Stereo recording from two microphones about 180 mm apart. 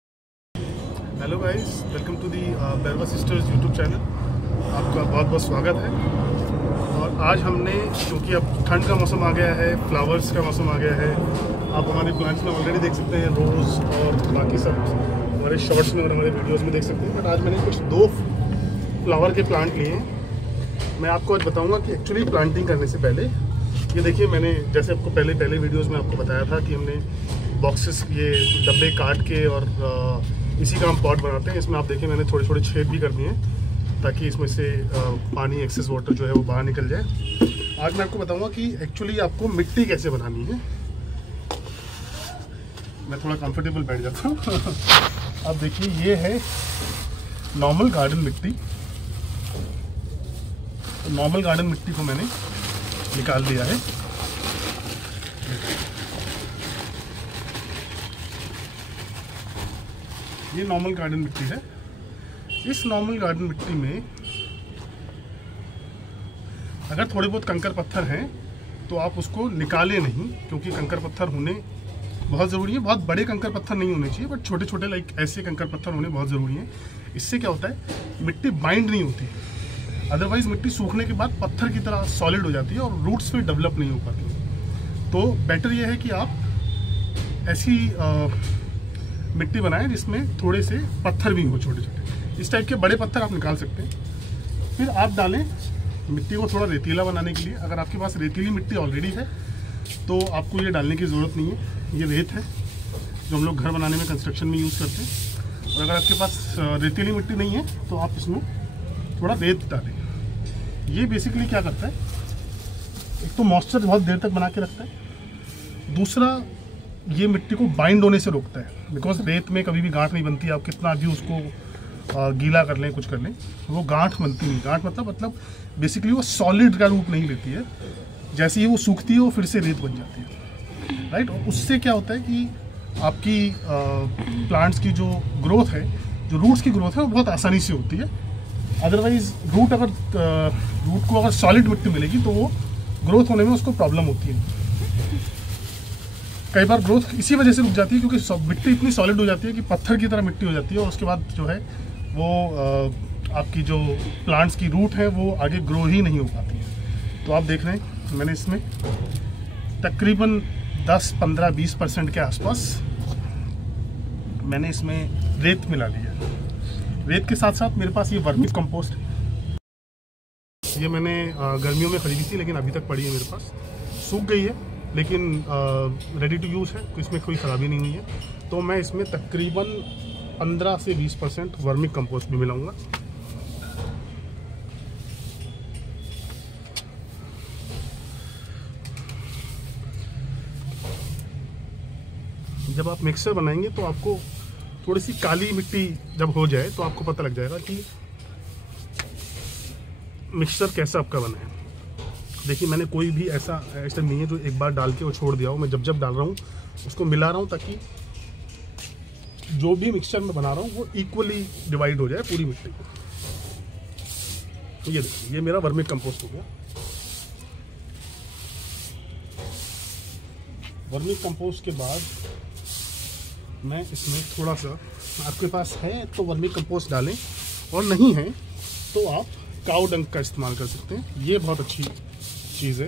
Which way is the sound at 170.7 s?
10° right (ahead or behind).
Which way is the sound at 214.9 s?
15° right (ahead or behind).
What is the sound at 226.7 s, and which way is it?
Rub, 15° right (ahead or behind).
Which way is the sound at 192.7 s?
15° right (ahead or behind).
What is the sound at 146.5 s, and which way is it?
Speech, centre (ahead or behind).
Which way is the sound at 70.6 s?
Centre (ahead or behind).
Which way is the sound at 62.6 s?
5° right (ahead or behind).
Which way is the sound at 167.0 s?
5° right (ahead or behind).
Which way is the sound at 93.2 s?
5° right (ahead or behind).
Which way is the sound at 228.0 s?
25° right (ahead or behind).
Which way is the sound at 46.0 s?
10° right (ahead or behind).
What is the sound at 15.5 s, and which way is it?
Speech, 70° right (ahead or behind).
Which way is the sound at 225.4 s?
30° right (ahead or behind).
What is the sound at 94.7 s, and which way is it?
Speech, 15° right (ahead or behind).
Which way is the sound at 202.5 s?
10° right (ahead or behind).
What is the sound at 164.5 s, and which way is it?
A man's voice, centre (ahead or behind).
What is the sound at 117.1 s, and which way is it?
Speech, centre (ahead or behind).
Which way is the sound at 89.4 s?
5° right (ahead or behind).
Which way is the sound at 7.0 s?
5° left (ahead or behind).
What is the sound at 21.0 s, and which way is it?
Speech, 20° right (ahead or behind).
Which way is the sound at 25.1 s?
5° left (ahead or behind).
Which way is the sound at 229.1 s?
40° right (ahead or behind).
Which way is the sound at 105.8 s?
Centre (ahead or behind).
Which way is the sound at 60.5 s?
10° right (ahead or behind).